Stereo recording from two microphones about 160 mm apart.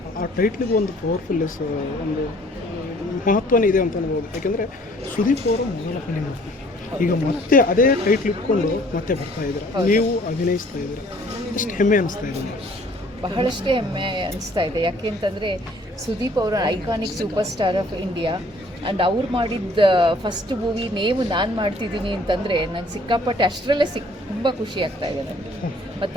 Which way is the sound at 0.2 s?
65° left (ahead or behind).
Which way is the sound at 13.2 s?
30° right (ahead or behind).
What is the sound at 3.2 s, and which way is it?
Speech, 55° left (ahead or behind).